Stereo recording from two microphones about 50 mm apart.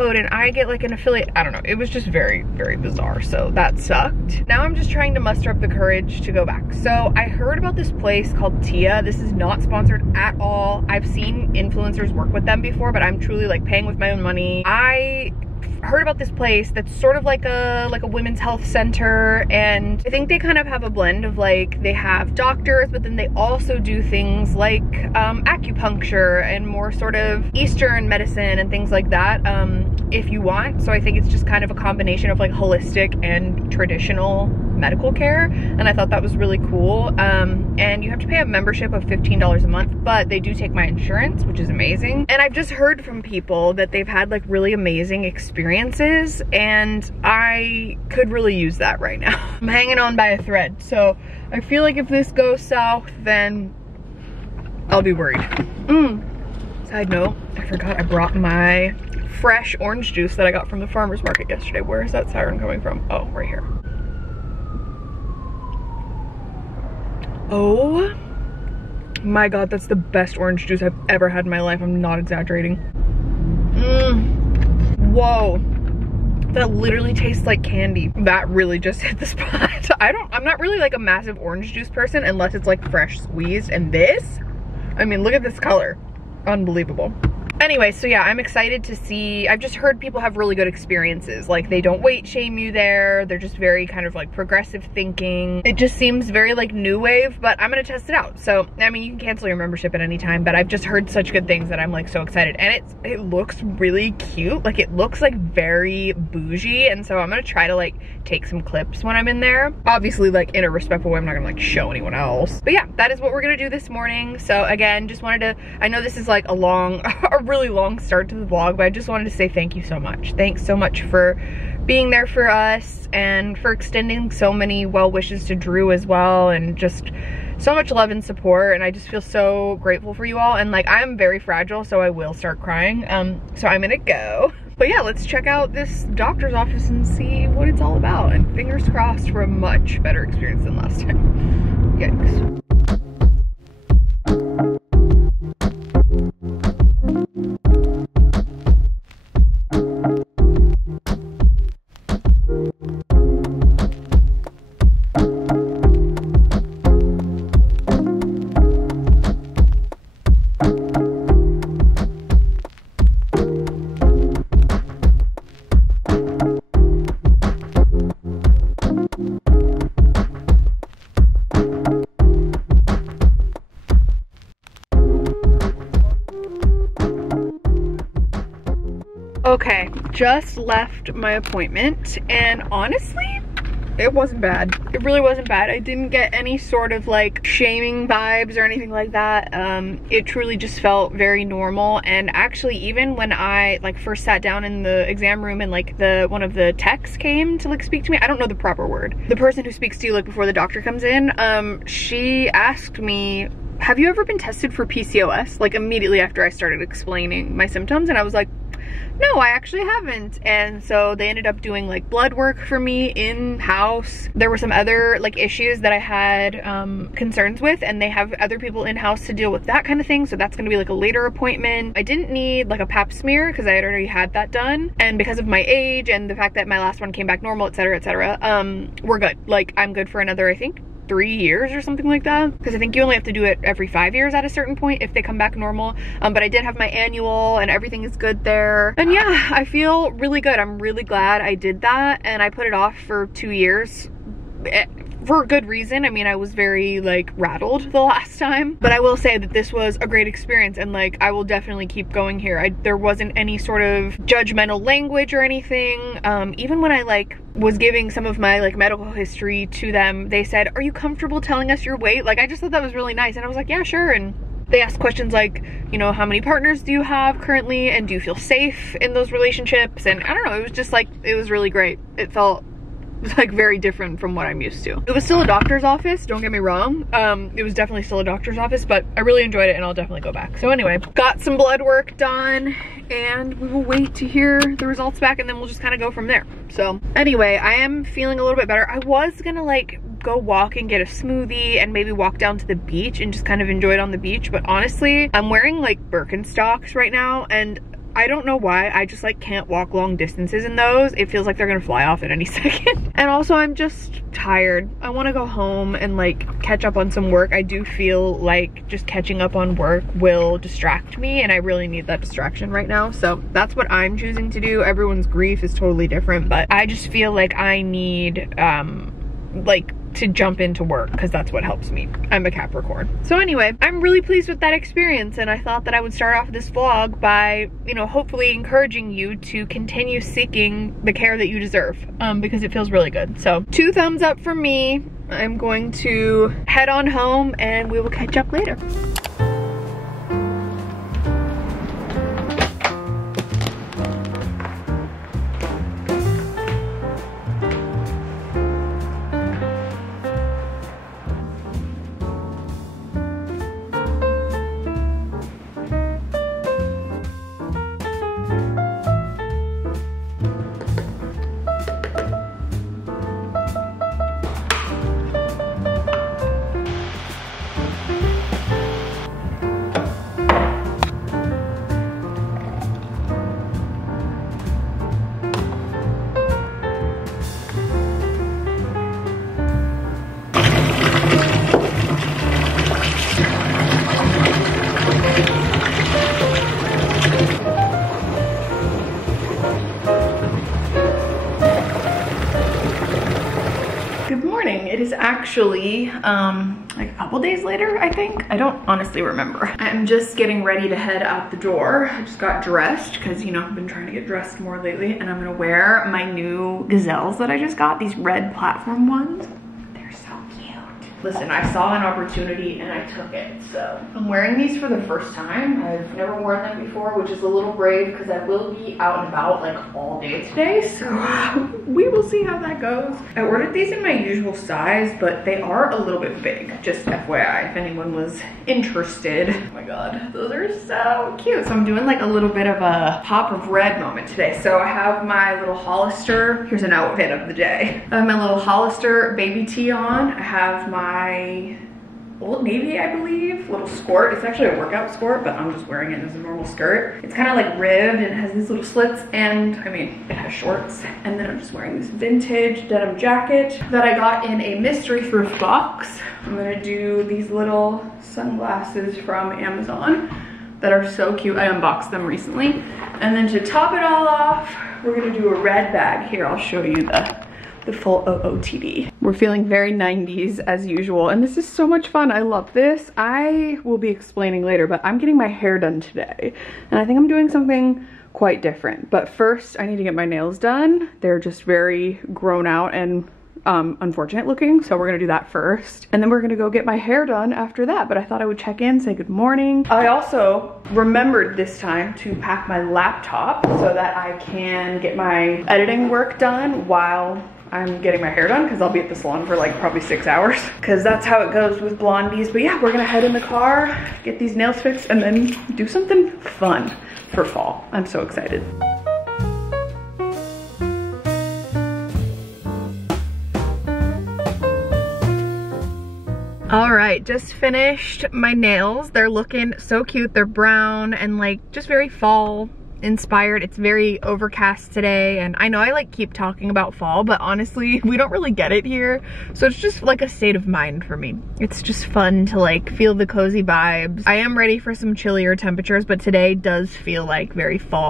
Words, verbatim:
and I get like an affiliate. I don't know. It was just very, very bizarre. So that sucked. Now I'm just trying to muster up the courage to go back. So I heard about this place called Tia. This is not sponsored at all. I've seen influencers work with them before, but I'm truly like paying with my own money. I heard about this place that's sort of like a like a women's health center, and I think they kind of have a blend of like, they have doctors, but then they also do things like um, acupuncture and more sort of Eastern medicine and things like that um, if you want. So I think it's just kind of a combination of like holistic and traditional medical care, and I thought that was really cool. Um, and you have to pay a membership of fifteen dollars a month, but they do take my insurance, which is amazing. And I've just heard from people that they've had like really amazing experiences, and I could really use that right now. I'm hanging on by a thread, so I feel like if this goes south, then I'll be worried. Mm. Side note, I forgot I brought my fresh orange juice that I got from the farmer's market yesterday. Where is that siren coming from? Oh, right here. Oh my god, that's the best orange juice I've ever had in my life. I'm not exaggerating. Mm. Whoa. That literally tastes like candy. That really just hit the spot. I don't, I'm not really like a massive orange juice person unless it's like fresh squeezed, and this, I mean, look at this color. Unbelievable. Anyway, so yeah, I'm excited to see. I've just heard people have really good experiences. Like, they don't weight shame you there. They're just very kind of like progressive thinking. It just seems very like new wave, but I'm gonna test it out. So, I mean, you can cancel your membership at any time, but I've just heard such good things that I'm like so excited. And it's, it looks really cute. Like, it looks like very bougie. And so I'm gonna try to like take some clips when I'm in there. Obviously, like in a respectful way, I'm not gonna like show anyone else. But yeah, that is what we're gonna do this morning. So again, just wanted to, I know this is like a long, a really long start to the vlog, but I just wanted to say thank you so much. Thanks so much for being there for us and for extending so many well wishes to Drew as well, and just so much love and support. And I just feel so grateful for you all. And like, I'm very fragile, so I will start crying. Um, so I'm gonna go. But yeah, let's check out this doctor's office and see what it's all about. And fingers crossed for a much better experience than last time. Yikes. Okay, just left my appointment, and honestly, it wasn't bad. It really wasn't bad. I didn't get any sort of like shaming vibes or anything like that. Um, it truly just felt very normal. And actually, even when I like first sat down in the exam room and like the one of the techs came to like speak to me, I don't know the proper word. The person who speaks to you like before the doctor comes in, um, she asked me, have you ever been tested for P C O S? Like immediately after I started explaining my symptoms, and I was like, no, I actually haven't. And so they ended up doing like blood work for me in-house. There were some other like issues that I had um, concerns with, and they have other people in-house to deal with that kind of thing. So that's gonna be like a later appointment. I didn't need like a pap smear because I had already had that done. And because of my age and the fact that my last one came back normal, et cetera, et cetera, um, we're good. Like, I'm good for another, I think, three years or something like that, because I think you only have to do it every five years at a certain point if they come back normal. Um, but I did have my annual and everything is good there. And yeah, I feel really good. I'm really glad I did that, and I put it off for two years. It, for a good reason. I mean, I was very like rattled the last time, but I will say that this was a great experience, and like I will definitely keep going here. I, there wasn't any sort of judgmental language or anything. Um, even when I like was giving some of my like medical history to them, they said, are you comfortable telling us your weight? Like, I just thought that was really nice, and I was like, yeah, sure. And they asked questions like, you know, how many partners do you have currently, and do you feel safe in those relationships? And I don't know, it was just like, it was really great. It felt It's like very different from what I'm used to. It was still a doctor's office, don't get me wrong. Um, it was definitely still a doctor's office, but I really enjoyed it and I'll definitely go back. So anyway, got some blood work done and we will wait to hear the results back and then we'll just kind of go from there. So anyway, I am feeling a little bit better. I was gonna like go walk and get a smoothie and maybe walk down to the beach and just kind of enjoy it on the beach. But honestly, I'm wearing like Birkenstocks right now and I don't know why, I just like can't walk long distances in those. It feels like they're gonna fly off at any second. And also I'm just tired. I want to go home and like catch up on some work. I do feel like just catching up on work will distract me and I really need that distraction right now. So that's what I'm choosing to do. Everyone's grief is totally different, but I just feel like I need um like to jump into work because that's what helps me. I'm a Capricorn. So anyway, I'm really pleased with that experience and I thought that I would start off this vlog by, you know, hopefully encouraging you to continue seeking the care that you deserve um, because it feels really good. So two thumbs up from me. I'm going to head on home and we will catch up later. It is actually um, like a couple days later, I think. I don't honestly remember. I'm just getting ready to head out the door. I just got dressed because, you know, I've been trying to get dressed more lately and I'm gonna wear my new Gazelles that I just got, these red platform ones. They're so cute. Listen, I saw an opportunity and I took it. So I'm wearing these for the first time. I've never worn them before, which is a little brave because I will be out and about like all day today. So we will see how that goes. I ordered these in my usual size, but they are a little bit big. Just F Y I, if anyone was interested. Oh my God, those are so cute. So I'm doing like a little bit of a pop of red moment today. So I have my little Hollister. Here's an outfit of the day. I have my little Hollister baby tee on. I have my Old Navy, I believe, little skirt. It's actually a workout skirt, but I'm just wearing it as a normal skirt. It's kind of like ribbed and it has these little slits and I mean, it has shorts. And then I'm just wearing this vintage denim jacket that I got in a mystery thrift box. I'm gonna do these little sunglasses from Amazon that are so cute. I unboxed them recently. And then to top it all off, we're gonna do a red bag. Here, I'll show you the the full O O T D. We're feeling very nineties as usual, and this is so much fun. I love this. I will be explaining later, but I'm getting my hair done today, and I think I'm doing something quite different. But first, I need to get my nails done. They're just very grown out and um, unfortunate looking, so we're gonna do that first. And then we're gonna go get my hair done after that, but I thought I would check in, say good morning. I also remembered this time to pack my laptop so that I can get my editing work done while I'm getting my hair done because I'll be at the salon for like probably six hours because that's how it goes with blondies. But yeah, we're gonna head in the car, get these nails fixed, and then do something fun for fall. I'm so excited. All right, just finished my nails. They're looking so cute. They're brown and like just very fall inspired. It's very overcast today, and I know I like keep talking about fall, but honestly we don't really get it here, so it's just like a state of mind for me. It's just fun to like feel the cozy vibes. I am ready for some chillier temperatures, but today does feel like very fall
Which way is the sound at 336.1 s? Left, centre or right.
Right.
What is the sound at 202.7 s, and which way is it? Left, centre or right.
Speech, right.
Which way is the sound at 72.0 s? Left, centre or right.
Right.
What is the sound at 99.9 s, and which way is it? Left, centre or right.
Speech, centre.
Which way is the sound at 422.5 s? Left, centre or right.
Centre.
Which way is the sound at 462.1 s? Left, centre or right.
Right.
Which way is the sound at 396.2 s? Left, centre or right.
Centre.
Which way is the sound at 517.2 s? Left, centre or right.
Left.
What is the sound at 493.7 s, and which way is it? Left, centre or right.
A woman's voice, left.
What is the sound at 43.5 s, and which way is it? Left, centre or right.
Speech, left.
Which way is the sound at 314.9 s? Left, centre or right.
Centre.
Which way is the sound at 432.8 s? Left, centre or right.
Right.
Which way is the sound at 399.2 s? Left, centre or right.
Centre.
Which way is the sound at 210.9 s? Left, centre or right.
Right.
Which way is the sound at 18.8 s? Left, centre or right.
Right.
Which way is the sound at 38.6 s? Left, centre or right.
Centre.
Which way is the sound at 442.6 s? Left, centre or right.
Centre.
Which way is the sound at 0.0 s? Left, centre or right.
Right.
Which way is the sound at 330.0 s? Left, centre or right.
Right.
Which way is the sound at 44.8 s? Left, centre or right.
Right.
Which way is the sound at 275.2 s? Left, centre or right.
Right.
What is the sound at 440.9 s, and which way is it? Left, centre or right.
A woman's voice, centre.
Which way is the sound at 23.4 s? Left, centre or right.
Right.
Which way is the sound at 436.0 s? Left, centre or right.
Right.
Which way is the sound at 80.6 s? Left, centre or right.
Right.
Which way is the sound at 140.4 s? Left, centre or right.
Right.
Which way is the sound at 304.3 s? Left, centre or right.
Left.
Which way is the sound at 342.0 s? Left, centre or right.
Left.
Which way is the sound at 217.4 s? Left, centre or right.
Centre.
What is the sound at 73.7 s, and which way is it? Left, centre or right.
Vehicle, right.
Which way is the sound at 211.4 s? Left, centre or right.
Centre.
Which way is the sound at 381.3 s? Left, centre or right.
Centre.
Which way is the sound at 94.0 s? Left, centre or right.
Centre.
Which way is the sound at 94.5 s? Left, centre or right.
Right.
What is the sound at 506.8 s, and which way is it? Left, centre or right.
Speech, left.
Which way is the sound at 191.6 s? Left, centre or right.
Right.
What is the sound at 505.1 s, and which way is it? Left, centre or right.
Speech, left.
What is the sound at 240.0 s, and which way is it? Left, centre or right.
Speech, right.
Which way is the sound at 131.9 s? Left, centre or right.
Centre.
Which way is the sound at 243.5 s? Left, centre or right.
Right.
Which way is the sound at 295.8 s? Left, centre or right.
Right.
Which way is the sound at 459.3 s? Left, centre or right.
Centre.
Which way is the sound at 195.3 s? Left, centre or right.
Centre.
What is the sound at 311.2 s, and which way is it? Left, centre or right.
Speech, right.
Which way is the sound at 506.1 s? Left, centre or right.
Centre.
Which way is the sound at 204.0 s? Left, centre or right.
Left.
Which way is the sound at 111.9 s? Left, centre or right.
Centre.